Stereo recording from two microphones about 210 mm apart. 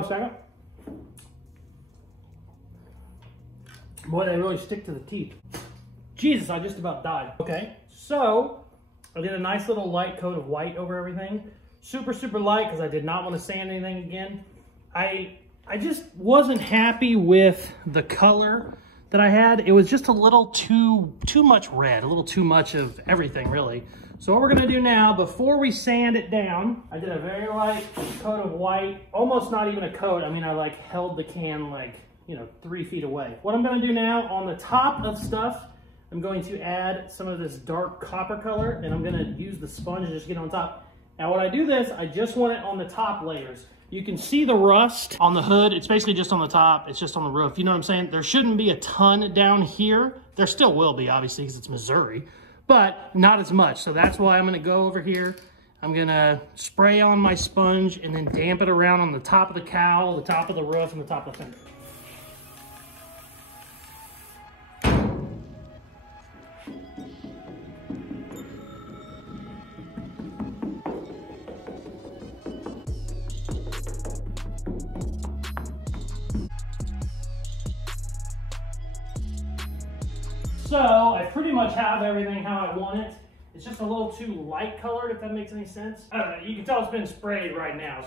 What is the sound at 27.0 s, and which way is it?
Speech, 10° right (ahead or behind).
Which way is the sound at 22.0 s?
50° right (ahead or behind).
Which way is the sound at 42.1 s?
15° right (ahead or behind).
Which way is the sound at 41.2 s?
25° right (ahead or behind).